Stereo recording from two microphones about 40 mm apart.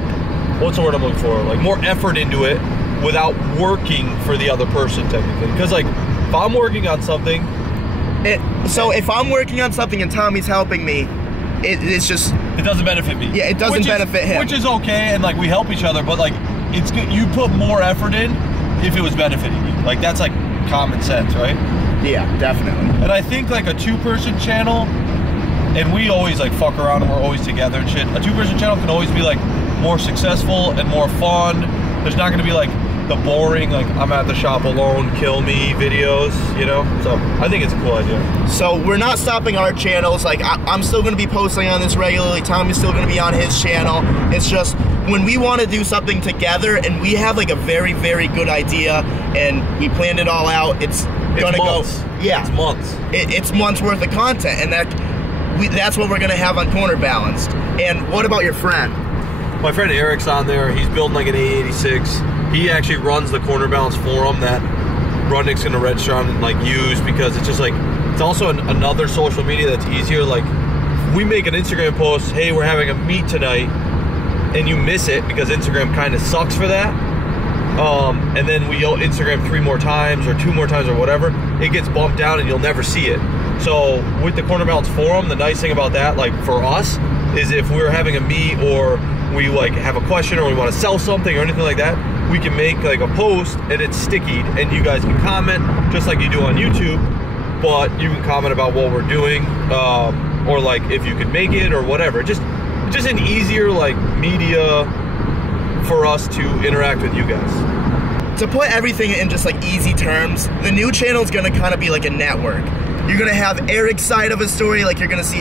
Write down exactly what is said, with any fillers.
what's the word I'm looking for? Like more effort into it without working for the other person technically. Because like if I'm working on something, it, so if I'm working on something and Tommy's helping me, it, it's just it doesn't benefit me. Yeah, it doesn't which benefit is, him. Which is okay, and like we help each other, but like it's good. You put more effort in if it was benefiting you. Like that's like common sense, right? Yeah, definitely. And I think like a two-person channel, and we always like fuck around and we're always together and shit. A two-person channel can always be like more successful and more fun. There's not gonna be like the boring, like I'm at the shop alone, kill me videos, you know? So I think it's a cool idea. So we're not stopping our channels. Like I, I'm still gonna be posting on this regularly. Tommy's still gonna be on his channel. It's just when we wanna do something together and we have like a very, very good idea and we planned it all out, it's, it's gonna months. go. Yeah. It's months. It, it's months worth of content, and that we, that's what we're gonna have on Corner Balanced. And what about your friend? My friend Eric's on there. He's building like an A eighty-six. He actually runs the Corner Balance forum that Rudnick's gonna register on and like use, because it's just like, it's also an, another social media that's easier. Like we make an Instagram post, hey, we're having a meet tonight, and you miss it because Instagram kind of sucks for that. Um, and then we Instagram three more times or two more times or whatever, it gets bumped down and you'll never see it. So with the Corner Balance forum, the nice thing about that, like for us, is if we're having a meet or we like have a question or we want to sell something or anything like that, we can make like a post and it's stickied and you guys can comment just like you do on YouTube, but you can comment about what we're doing, um, or like if you could make it or whatever. Just, just an easier like media for us to interact with you guys. To put everything in just like easy terms, the new channel is gonna kind of be like a network. You're gonna have Eric's side of a story, like you're gonna see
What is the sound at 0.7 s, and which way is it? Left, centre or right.
Speech, centre.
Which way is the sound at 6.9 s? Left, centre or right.
Centre.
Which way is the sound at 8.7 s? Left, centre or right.
Centre.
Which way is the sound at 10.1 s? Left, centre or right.
Centre.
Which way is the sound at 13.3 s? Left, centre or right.
Right.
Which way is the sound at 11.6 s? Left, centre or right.
Centre.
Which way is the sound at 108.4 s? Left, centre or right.
Centre.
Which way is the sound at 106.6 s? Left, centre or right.
Centre.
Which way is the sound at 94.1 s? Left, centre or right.
Centre.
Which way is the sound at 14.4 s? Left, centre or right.
Centre.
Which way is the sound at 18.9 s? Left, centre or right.
Centre.